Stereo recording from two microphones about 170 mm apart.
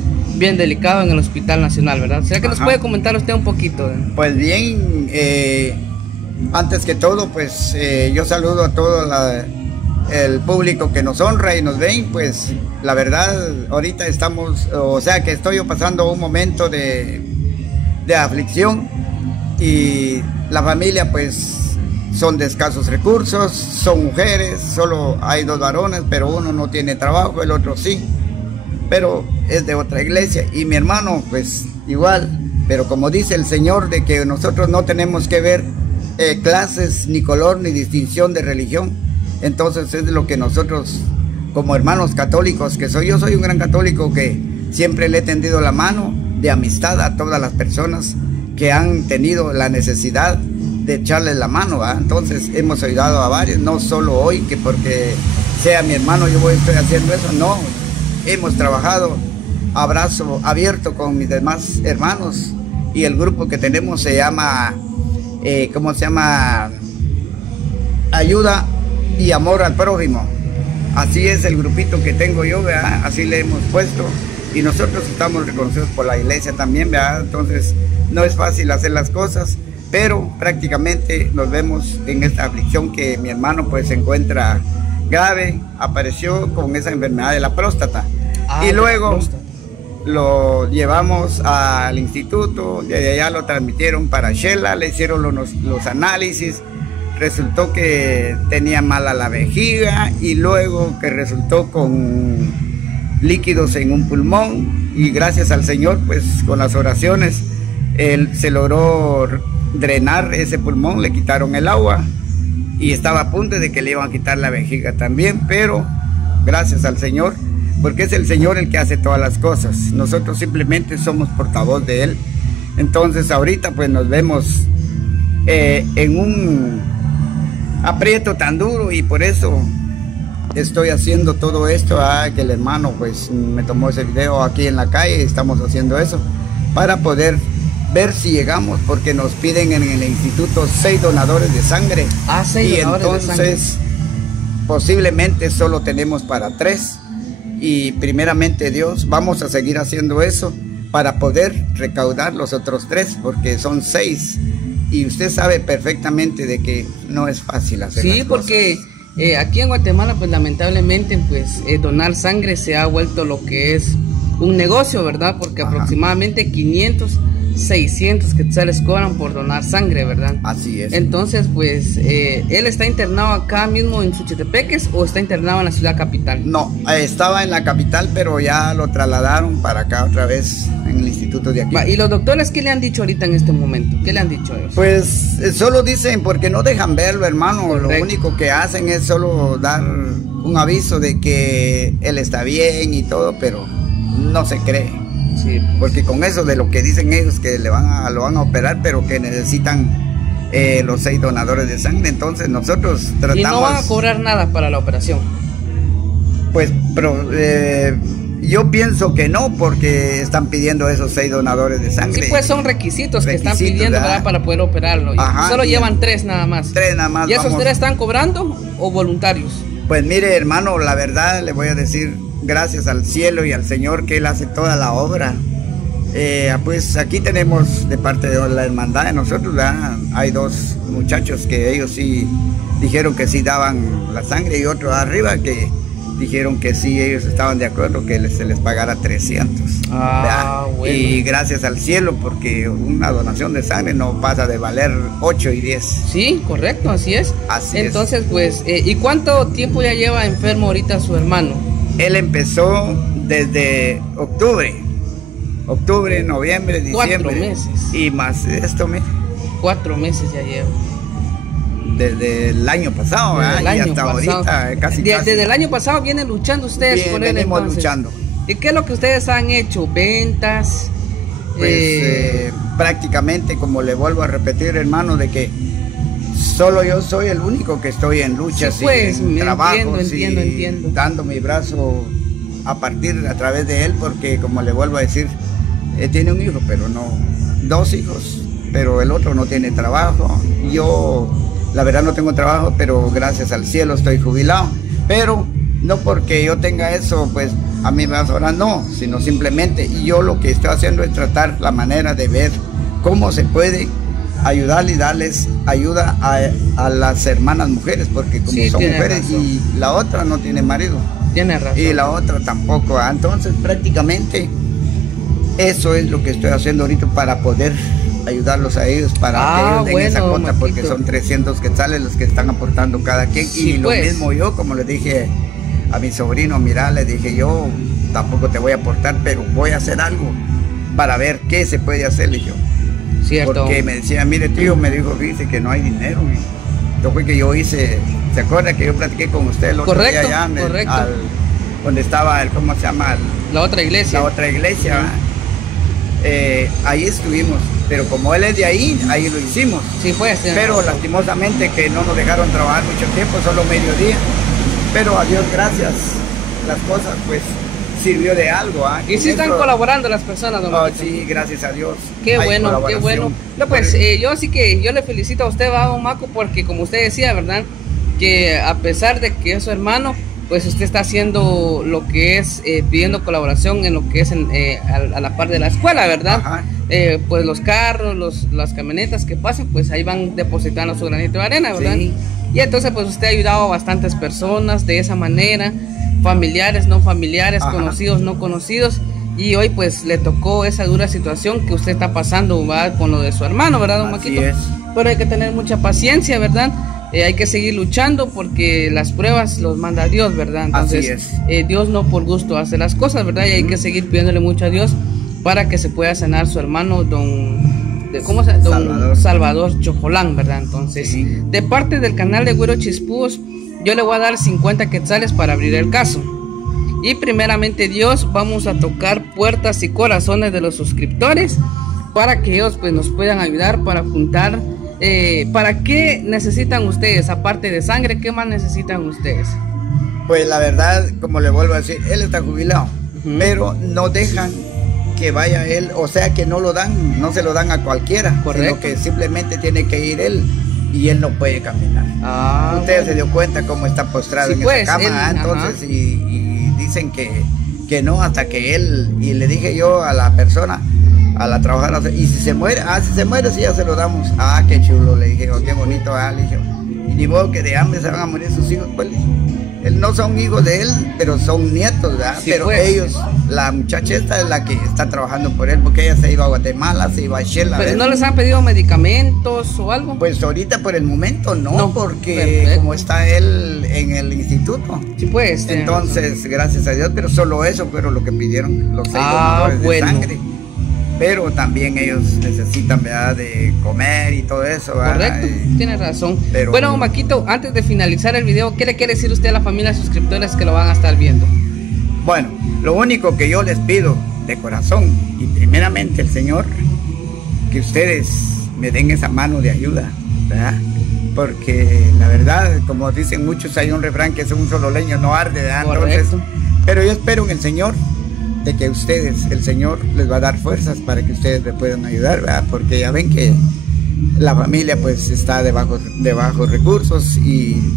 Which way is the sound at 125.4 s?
5° right (ahead or behind).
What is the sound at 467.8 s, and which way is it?
A man's voice, 15° right (ahead or behind).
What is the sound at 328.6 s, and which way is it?
Speech, centre (ahead or behind).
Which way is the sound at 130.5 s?
10° right (ahead or behind).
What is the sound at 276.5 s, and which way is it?
A man's voice, 10° right (ahead or behind).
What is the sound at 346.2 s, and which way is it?
Speech, centre (ahead or behind).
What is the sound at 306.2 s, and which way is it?
Speech, centre (ahead or behind).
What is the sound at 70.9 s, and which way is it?
A man's voice, 5° right (ahead or behind).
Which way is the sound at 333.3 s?
5° right (ahead or behind).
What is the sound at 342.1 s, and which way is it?
Speech, 10° right (ahead or behind).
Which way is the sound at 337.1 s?
10° right (ahead or behind).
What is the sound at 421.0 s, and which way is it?
Speech, 15° right (ahead or behind).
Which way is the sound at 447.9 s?
10° right (ahead or behind).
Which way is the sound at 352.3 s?
10° right (ahead or behind).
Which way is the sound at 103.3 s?
5° right (ahead or behind).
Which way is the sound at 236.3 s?
5° right (ahead or behind).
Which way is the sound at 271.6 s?
15° right (ahead or behind).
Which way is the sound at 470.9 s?
5° right (ahead or behind).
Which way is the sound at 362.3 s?
5° right (ahead or behind).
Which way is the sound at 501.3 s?
5° right (ahead or behind).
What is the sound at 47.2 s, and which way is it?
A man's voice, 5° right (ahead or behind).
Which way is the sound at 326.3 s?
5° right (ahead or behind).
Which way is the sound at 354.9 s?
5° right (ahead or behind).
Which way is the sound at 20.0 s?
5° right (ahead or behind).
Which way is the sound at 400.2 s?
Centre (ahead or behind).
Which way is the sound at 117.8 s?
10° right (ahead or behind).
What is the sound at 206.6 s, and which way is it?
Speech, 5° right (ahead or behind).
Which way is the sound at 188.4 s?
10° right (ahead or behind).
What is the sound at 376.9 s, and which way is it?
Speech, centre (ahead or behind).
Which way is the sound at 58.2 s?
5° right (ahead or behind).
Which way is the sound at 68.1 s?
15° right (ahead or behind).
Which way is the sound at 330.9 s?
5° right (ahead or behind).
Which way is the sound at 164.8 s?
15° right (ahead or behind).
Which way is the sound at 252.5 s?
10° right (ahead or behind).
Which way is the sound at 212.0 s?
5° right (ahead or behind).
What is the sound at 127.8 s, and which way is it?
Speech, 10° right (ahead or behind).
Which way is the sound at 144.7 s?
5° right (ahead or behind).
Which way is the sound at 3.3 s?
15° right (ahead or behind).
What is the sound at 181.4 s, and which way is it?
Speech, 15° right (ahead or behind).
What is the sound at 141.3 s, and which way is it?
A man's voice, 5° right (ahead or behind).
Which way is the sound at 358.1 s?
5° right (ahead or behind).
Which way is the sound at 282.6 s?
5° right (ahead or behind).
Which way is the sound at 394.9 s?
15° right (ahead or behind).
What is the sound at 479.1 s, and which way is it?
Speech, centre (ahead or behind).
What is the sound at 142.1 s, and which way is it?
A man's voice, 20° right (ahead or behind).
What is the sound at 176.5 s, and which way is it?
Speech, 5° right (ahead or behind).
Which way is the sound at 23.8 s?
5° right (ahead or behind).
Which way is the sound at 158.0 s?
15° right (ahead or behind).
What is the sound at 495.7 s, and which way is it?
Speech, 5° right (ahead or behind).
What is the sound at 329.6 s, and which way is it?
Music, centre (ahead or behind).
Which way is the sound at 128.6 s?
5° right (ahead or behind).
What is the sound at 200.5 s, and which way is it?
Speech, 5° right (ahead or behind).